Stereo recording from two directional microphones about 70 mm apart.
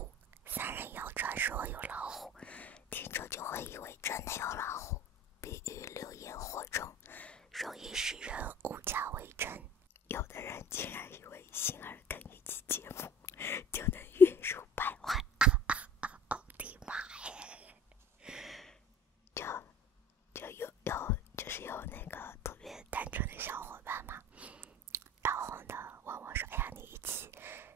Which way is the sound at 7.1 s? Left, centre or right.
Left.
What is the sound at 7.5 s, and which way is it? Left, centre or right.
Whispering, centre.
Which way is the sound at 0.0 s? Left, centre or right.
Right.